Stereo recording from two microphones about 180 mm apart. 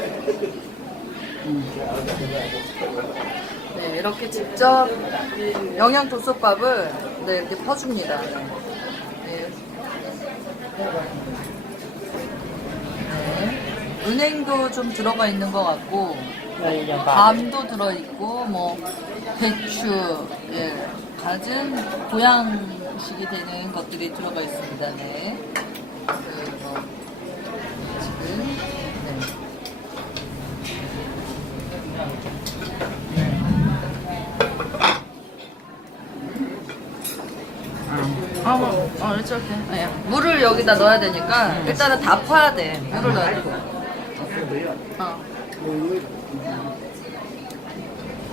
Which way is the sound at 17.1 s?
25° left (ahead or behind).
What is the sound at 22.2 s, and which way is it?
Speech, 25° left (ahead or behind).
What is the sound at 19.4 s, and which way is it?
Speech, 25° left (ahead or behind).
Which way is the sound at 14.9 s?
20° left (ahead or behind).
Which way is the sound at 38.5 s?
Centre (ahead or behind).